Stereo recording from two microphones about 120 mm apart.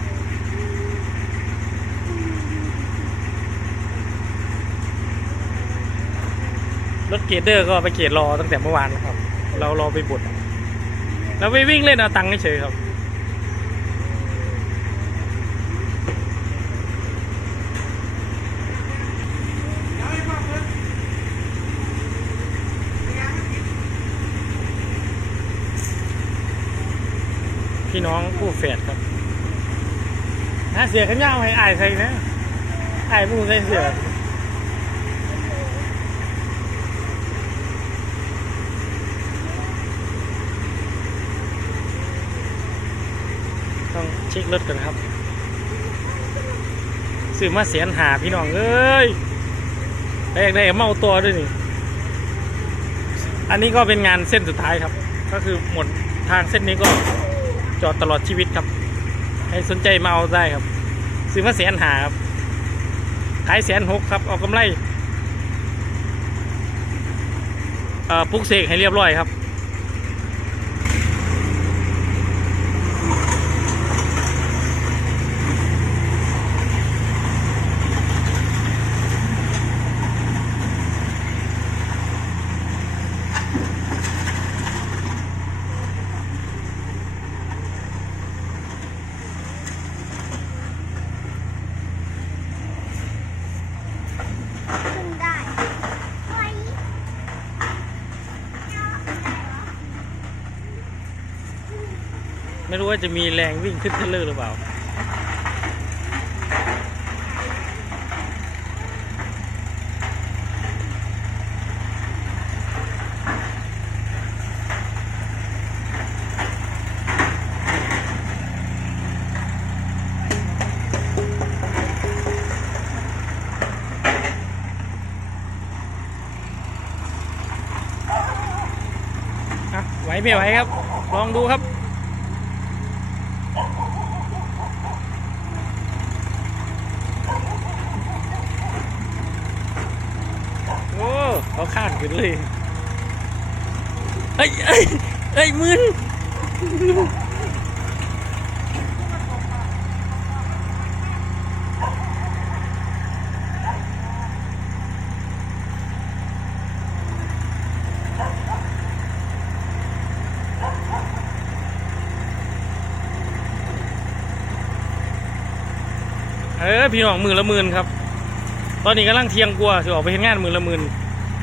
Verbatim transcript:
รถเกรดเดอร์ก็ไปเกรดรอตั้งแต่เมื่อวานนะครับเรารอไปบุดแล้วไปวิ่งเล่นเอาตังค์เฉยครับพี่น้องคู่แฝดครับหาเสียขันยาวให้อายใส่นะอายผู้ใส่เสือต้องเช็ครถกันครับซื้อมาเสียนหาพี่น้องเอ้ยได้ได้เมาตัวด้วยนี่อันนี้ก็เป็นงานเส้นสุดท้ายครับก็คือหมดทางเส้นนี้ก็จอดตลอดชีวิตครับให้สนใจมาเอาได้ครับซื้อมาแสนหาครับขายแสนหกครับเอากำไรเอ่อปลุกเสกให้เรียบร้อยครับไม่รู้ว่าจะมีแรงวิ่งขึ้นเทเลอร์หรือเปล่าไหวไม่ไหวครับลองดูครับเขาข้ามกันเลยเอ้ยเอ้ยเอ้ยมึนเออพี่น้องมือละหมื่นครับตอนนี้กำลังเที่ยงกว่าจะออกไปเห็นงานมือละหมื่น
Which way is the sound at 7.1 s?
5° right (ahead or behind).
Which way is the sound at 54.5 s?
5° left (ahead or behind).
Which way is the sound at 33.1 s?
35° right (ahead or behind).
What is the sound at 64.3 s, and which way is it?
Speech, centre (ahead or behind).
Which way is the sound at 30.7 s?
35° right (ahead or behind).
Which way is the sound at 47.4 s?
Centre (ahead or behind).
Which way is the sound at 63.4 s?
Centre (ahead or behind).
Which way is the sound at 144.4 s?
Centre (ahead or behind).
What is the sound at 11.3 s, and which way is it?
Speech, centre (ahead or behind).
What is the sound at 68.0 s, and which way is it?
Speech, 5° right (ahead or behind).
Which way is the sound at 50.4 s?
Centre (ahead or behind).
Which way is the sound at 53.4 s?
20° right (ahead or behind).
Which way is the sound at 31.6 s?
20° right (ahead or behind).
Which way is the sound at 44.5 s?
Centre (ahead or behind).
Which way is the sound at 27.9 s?
5° right (ahead or behind).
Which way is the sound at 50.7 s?
10° left (ahead or behind).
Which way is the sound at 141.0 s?
Centre (ahead or behind).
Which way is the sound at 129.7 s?
10° left (ahead or behind).